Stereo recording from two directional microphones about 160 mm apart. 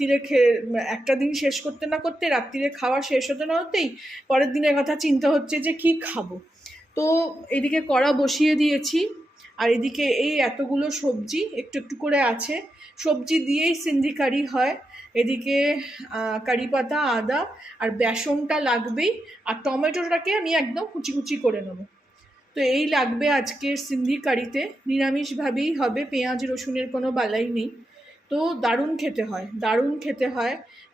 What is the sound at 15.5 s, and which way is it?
Speech, centre (ahead or behind).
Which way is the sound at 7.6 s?
5° left (ahead or behind).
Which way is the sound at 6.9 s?
20° left (ahead or behind).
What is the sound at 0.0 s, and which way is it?
A man's voice, 5° right (ahead or behind).